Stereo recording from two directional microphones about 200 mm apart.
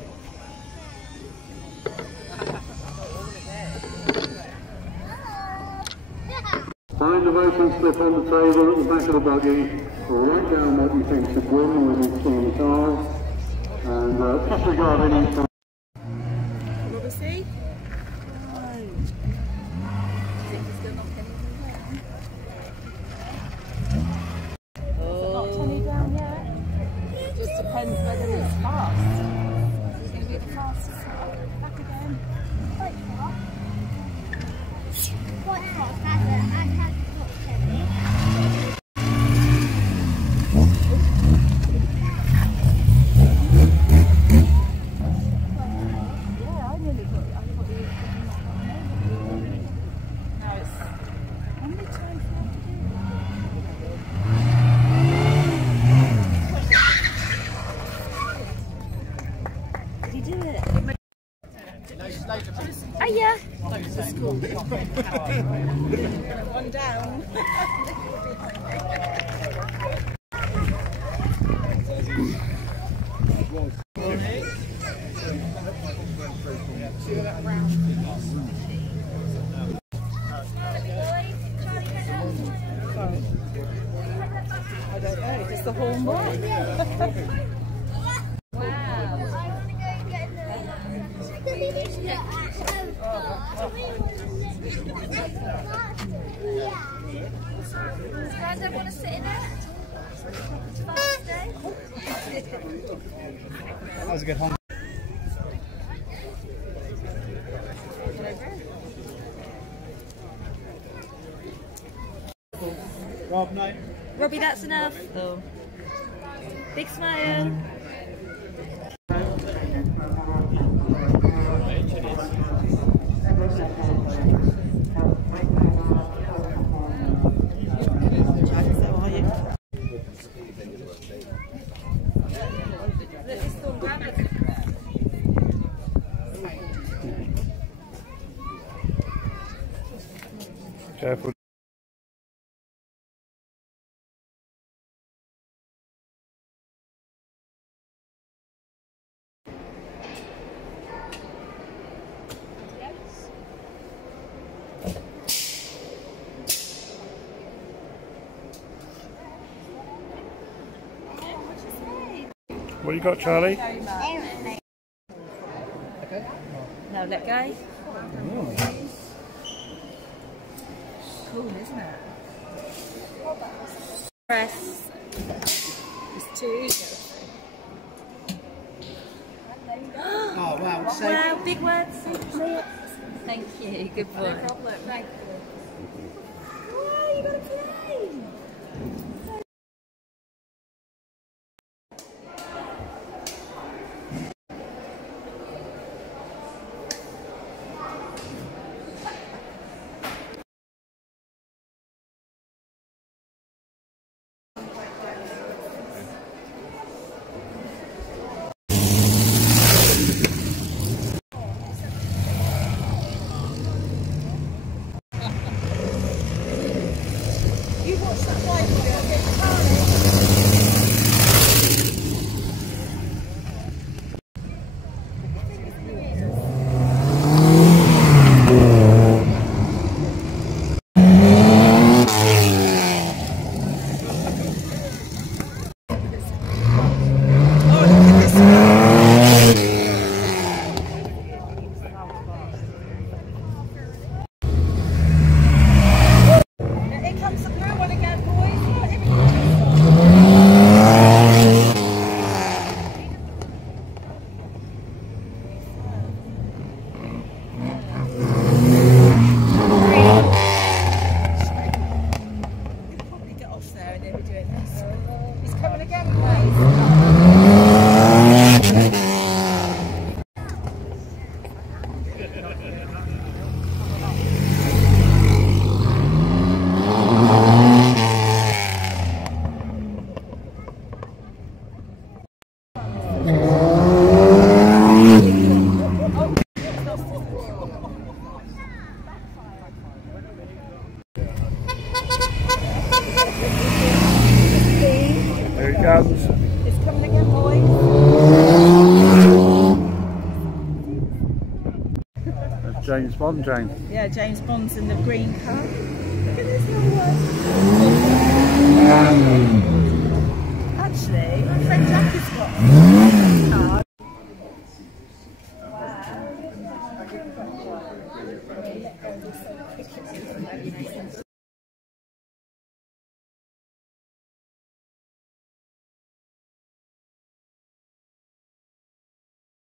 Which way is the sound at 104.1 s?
60° left (ahead or behind).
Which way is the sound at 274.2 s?
45° left (ahead or behind).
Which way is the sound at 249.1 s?
25° left (ahead or behind).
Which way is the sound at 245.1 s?
15° left (ahead or behind).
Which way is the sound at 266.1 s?
20° left (ahead or behind).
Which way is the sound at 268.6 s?
40° right (ahead or behind).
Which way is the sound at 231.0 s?
35° left (ahead or behind).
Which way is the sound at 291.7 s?
20° left (ahead or behind).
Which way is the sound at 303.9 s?
55° left (ahead or behind).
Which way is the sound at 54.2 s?
5° right (ahead or behind).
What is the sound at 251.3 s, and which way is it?
Vehicle, 30° right (ahead or behind).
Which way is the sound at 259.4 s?
20° right (ahead or behind).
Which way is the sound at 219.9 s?
15° left (ahead or behind).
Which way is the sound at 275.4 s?
15° right (ahead or behind).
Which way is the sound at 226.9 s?
15° left (ahead or behind).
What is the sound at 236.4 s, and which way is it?
Vehicle, 15° left (ahead or behind).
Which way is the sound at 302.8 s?
10° right (ahead or behind).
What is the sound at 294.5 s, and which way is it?
Vehicle, 45° right (ahead or behind).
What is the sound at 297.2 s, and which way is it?
Vehicle, 15° left (ahead or behind).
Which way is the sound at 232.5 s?
45° right (ahead or behind).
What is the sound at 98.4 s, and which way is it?
Speech, 50° right (ahead or behind).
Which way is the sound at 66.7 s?
50° left (ahead or behind).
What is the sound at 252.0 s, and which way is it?
Vehicle, 5° right (ahead or behind).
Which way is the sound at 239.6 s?
55° right (ahead or behind).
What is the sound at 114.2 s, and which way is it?
A woman's voice, 40° left (ahead or behind).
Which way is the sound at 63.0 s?
55° left (ahead or behind).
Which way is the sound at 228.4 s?
5° right (ahead or behind).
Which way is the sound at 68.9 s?
55° left (ahead or behind).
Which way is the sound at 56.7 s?
20° left (ahead or behind).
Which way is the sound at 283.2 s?
20° left (ahead or behind).